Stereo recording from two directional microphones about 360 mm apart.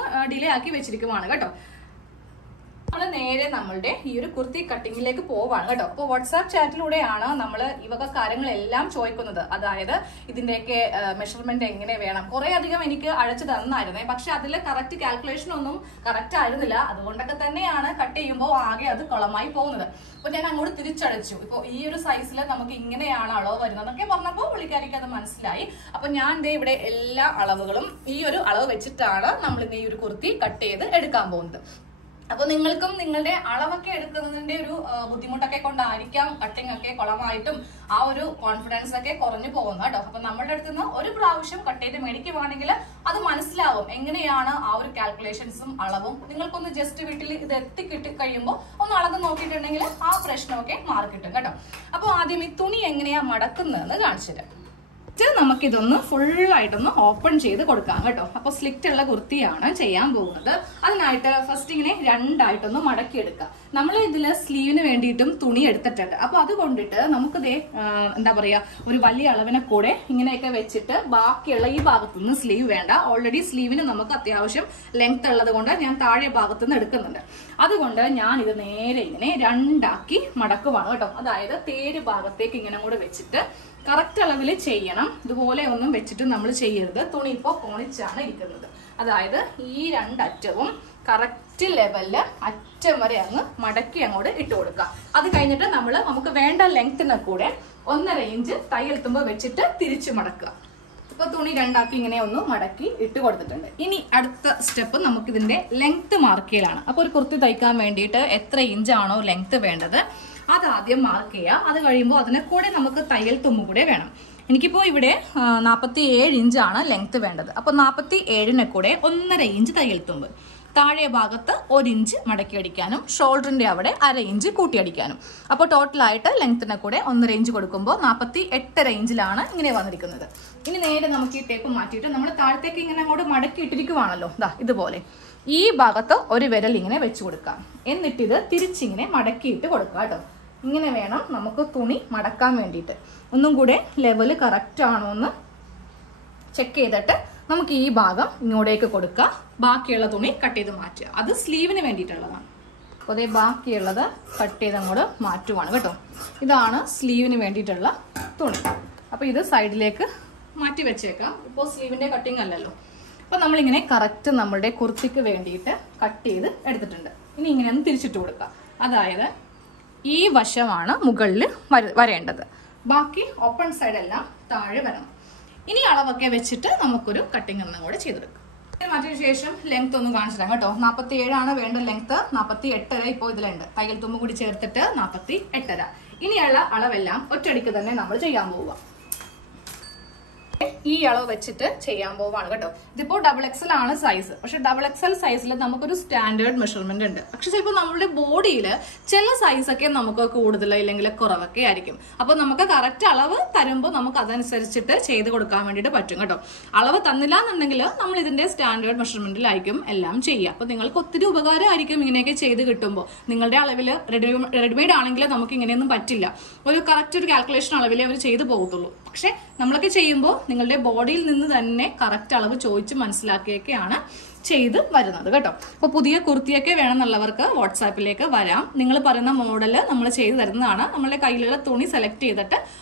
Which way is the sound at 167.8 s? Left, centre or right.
Centre.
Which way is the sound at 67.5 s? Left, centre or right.
Left.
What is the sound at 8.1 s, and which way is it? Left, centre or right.
A woman's voice, centre.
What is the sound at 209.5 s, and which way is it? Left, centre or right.
A woman's voice, centre.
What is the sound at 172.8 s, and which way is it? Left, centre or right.
A woman's voice, centre.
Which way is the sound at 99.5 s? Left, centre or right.
Centre.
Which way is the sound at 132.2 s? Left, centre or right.
Left.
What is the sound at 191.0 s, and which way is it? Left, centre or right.
A woman's voice, centre.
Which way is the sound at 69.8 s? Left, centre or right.
Centre.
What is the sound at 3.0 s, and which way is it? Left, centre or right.
A woman's voice, centre.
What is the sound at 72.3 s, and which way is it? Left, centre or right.
A woman's voice, left.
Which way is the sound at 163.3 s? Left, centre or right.
Centre.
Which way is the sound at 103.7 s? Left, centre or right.
Centre.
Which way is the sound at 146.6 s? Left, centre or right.
Centre.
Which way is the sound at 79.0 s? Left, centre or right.
Centre.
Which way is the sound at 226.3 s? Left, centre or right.
Centre.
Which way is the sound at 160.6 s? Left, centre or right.
Left.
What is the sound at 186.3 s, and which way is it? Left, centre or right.
A woman's voice, left.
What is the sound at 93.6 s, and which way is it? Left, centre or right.
A woman's voice, right.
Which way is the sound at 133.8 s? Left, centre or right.
Centre.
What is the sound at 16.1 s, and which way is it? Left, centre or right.
A woman's voice, centre.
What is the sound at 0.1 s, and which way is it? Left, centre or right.
A woman's voice, left.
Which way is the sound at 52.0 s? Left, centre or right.
Centre.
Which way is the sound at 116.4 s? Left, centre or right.
Centre.